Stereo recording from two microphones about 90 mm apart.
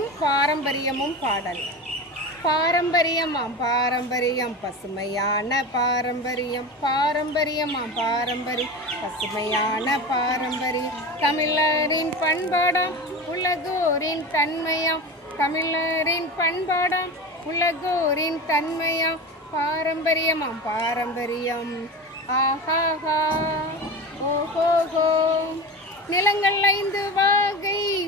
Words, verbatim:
பாரம்பரியமும் பாடல். பாரம்பரியமாம் பாரம்பரியம் பசுமையான பாரம்பரியம், பாரம்பரியமாம் பாரம்பரியம் பசுமையான பாரம்பரியம். தமிழரின் பண்பாடாம் உலகோரின் தன்மையாம், தமிழரின் பண்பாடாம் உலகோரின் தன்மையாம். பாரம்பரியமாம் பாரம்பரியம். ஆஹாஹா ஓஹோஹோ. நிலங்கள் ஐந்து வகை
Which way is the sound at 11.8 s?
40° left (ahead or behind).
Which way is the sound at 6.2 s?
45° left (ahead or behind).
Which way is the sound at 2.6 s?
45° left (ahead or behind).